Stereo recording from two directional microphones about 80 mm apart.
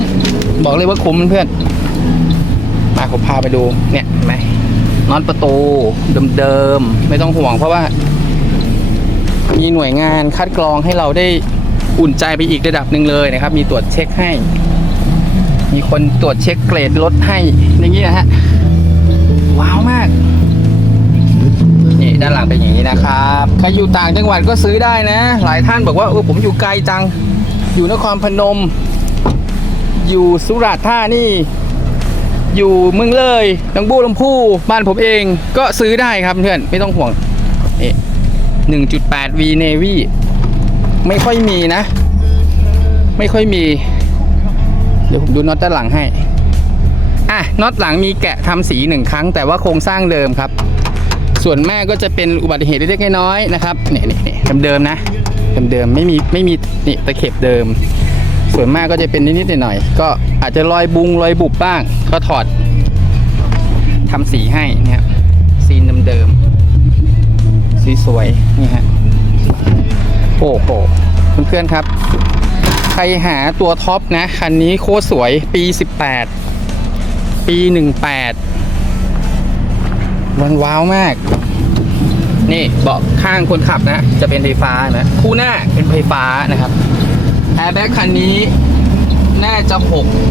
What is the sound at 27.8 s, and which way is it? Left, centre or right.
Speech, left.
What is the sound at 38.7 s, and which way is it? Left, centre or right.
Speech, centre.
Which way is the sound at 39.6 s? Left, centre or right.
Left.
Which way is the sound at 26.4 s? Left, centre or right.
Left.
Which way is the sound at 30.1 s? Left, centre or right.
Left.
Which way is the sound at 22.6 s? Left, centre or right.
Left.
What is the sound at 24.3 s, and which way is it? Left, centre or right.
Speech, left.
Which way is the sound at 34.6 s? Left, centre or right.
Centre.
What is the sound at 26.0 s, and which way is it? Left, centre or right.
Speech, left.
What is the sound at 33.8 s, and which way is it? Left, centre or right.
Speech, left.